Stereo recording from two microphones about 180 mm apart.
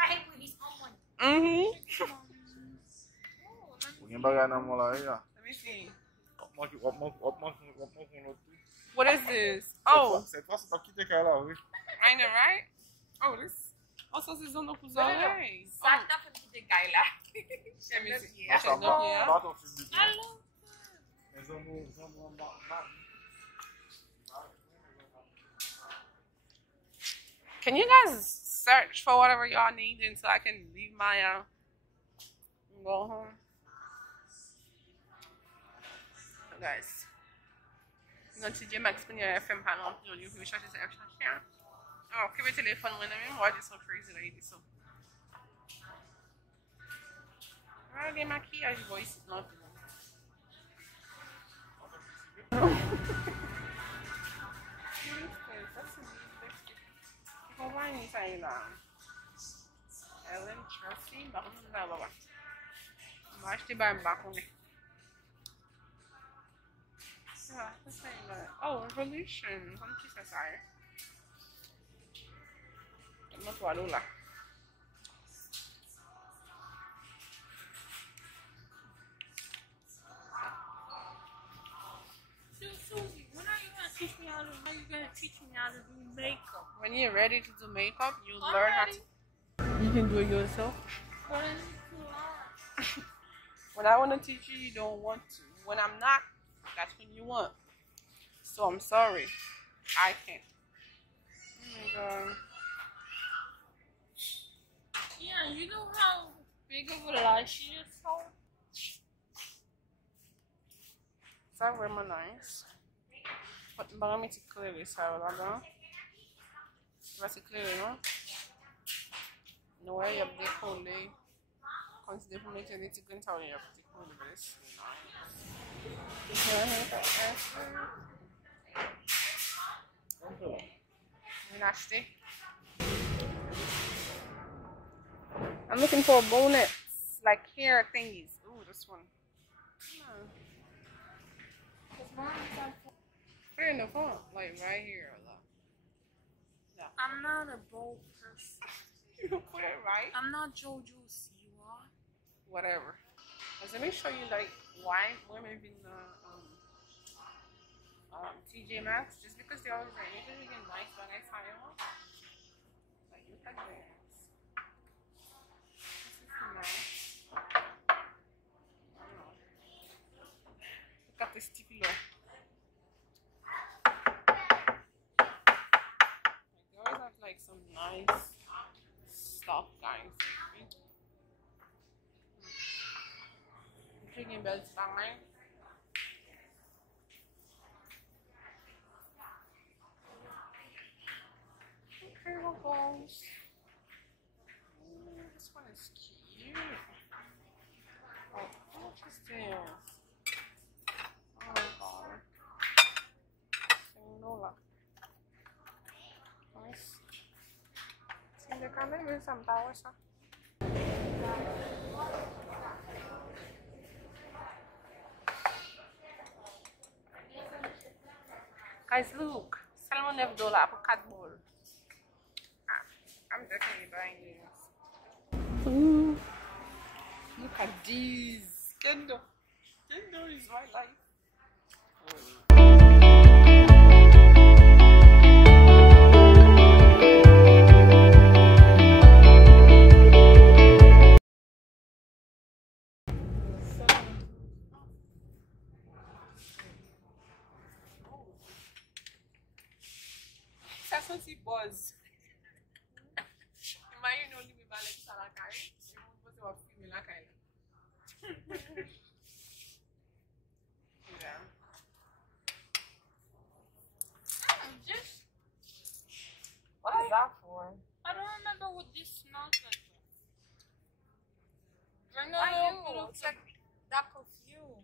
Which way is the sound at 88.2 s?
5° left (ahead or behind).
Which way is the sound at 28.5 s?
Centre (ahead or behind).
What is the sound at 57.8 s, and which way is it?
A woman's voice, 15° right (ahead or behind).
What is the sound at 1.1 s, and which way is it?
Speech, 5° right (ahead or behind).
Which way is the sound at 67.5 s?
Centre (ahead or behind).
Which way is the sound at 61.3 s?
15° right (ahead or behind).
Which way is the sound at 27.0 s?
Centre (ahead or behind).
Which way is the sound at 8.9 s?
10° right (ahead or behind).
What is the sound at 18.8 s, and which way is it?
Speech, 30° right (ahead or behind).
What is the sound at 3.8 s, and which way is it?
Speech, 10° right (ahead or behind).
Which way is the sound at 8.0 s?
55° right (ahead or behind).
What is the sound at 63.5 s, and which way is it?
Speech, centre (ahead or behind).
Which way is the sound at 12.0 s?
40° right (ahead or behind).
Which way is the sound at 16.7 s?
50° left (ahead or behind).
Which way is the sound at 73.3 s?
15° right (ahead or behind).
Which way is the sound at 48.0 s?
Centre (ahead or behind).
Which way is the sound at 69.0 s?
Centre (ahead or behind).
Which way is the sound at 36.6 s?
5° left (ahead or behind).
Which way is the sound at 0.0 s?
65° right (ahead or behind).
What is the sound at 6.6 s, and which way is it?
A man's voice, 35° right (ahead or behind).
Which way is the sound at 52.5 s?
10° right (ahead or behind).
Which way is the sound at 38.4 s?
5° left (ahead or behind).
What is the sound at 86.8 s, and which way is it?
Speech, 15° right (ahead or behind).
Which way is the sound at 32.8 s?
10° right (ahead or behind).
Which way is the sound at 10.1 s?
50° right (ahead or behind).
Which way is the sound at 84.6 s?
25° left (ahead or behind).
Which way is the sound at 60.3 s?
15° right (ahead or behind).